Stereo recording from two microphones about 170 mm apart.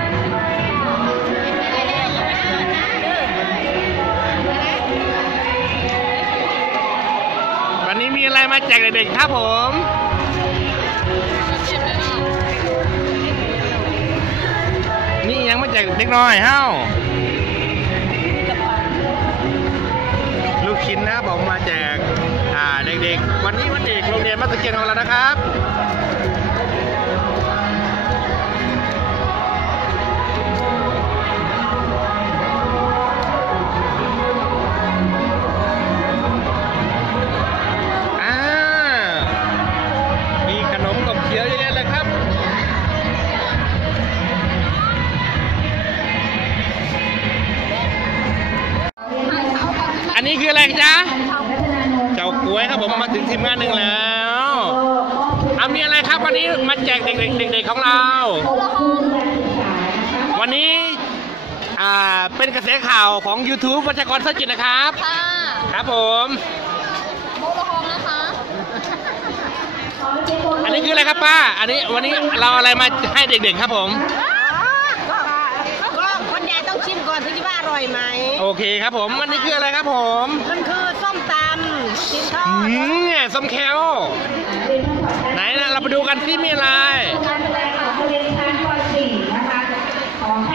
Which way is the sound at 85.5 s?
Centre (ahead or behind).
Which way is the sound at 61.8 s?
15° right (ahead or behind).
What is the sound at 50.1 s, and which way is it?
Speech, centre (ahead or behind).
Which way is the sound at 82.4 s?
5° left (ahead or behind).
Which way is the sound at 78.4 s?
5° right (ahead or behind).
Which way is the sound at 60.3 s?
5° right (ahead or behind).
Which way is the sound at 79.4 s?
5° left (ahead or behind).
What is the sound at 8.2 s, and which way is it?
A man's voice, 10° right (ahead or behind).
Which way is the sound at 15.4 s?
10° right (ahead or behind).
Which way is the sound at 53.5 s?
Centre (ahead or behind).